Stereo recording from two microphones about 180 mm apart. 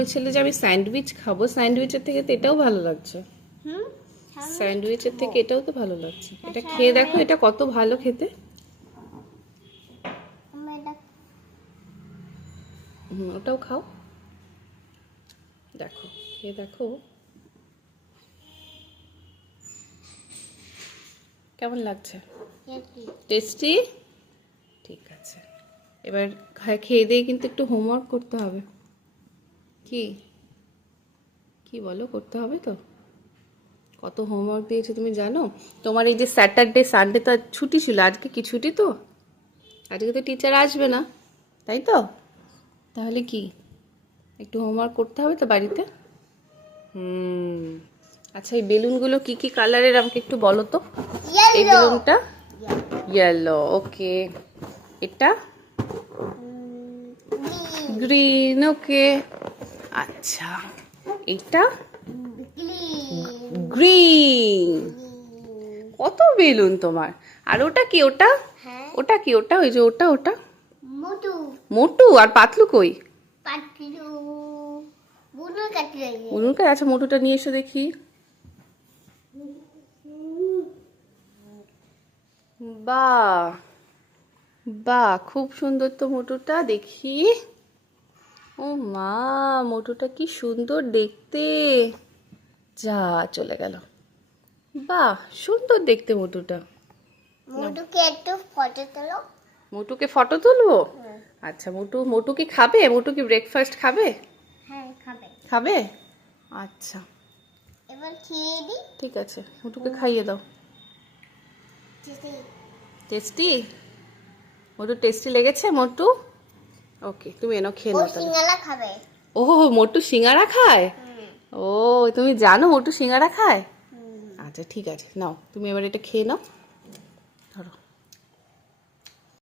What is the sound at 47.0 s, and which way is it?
Speech, 40° left (ahead or behind).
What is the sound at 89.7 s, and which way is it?
Speech, 25° left (ahead or behind).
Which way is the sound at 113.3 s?
10° left (ahead or behind).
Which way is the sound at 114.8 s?
10° left (ahead or behind).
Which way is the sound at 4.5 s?
35° left (ahead or behind).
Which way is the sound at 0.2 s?
40° left (ahead or behind).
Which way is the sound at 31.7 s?
45° left (ahead or behind).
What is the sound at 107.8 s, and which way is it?
A child's voice, 15° left (ahead or behind).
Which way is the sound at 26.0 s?
40° left (ahead or behind).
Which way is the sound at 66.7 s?
15° left (ahead or behind).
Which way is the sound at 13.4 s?
30° left (ahead or behind).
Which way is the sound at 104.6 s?
10° left (ahead or behind).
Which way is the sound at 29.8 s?
45° left (ahead or behind).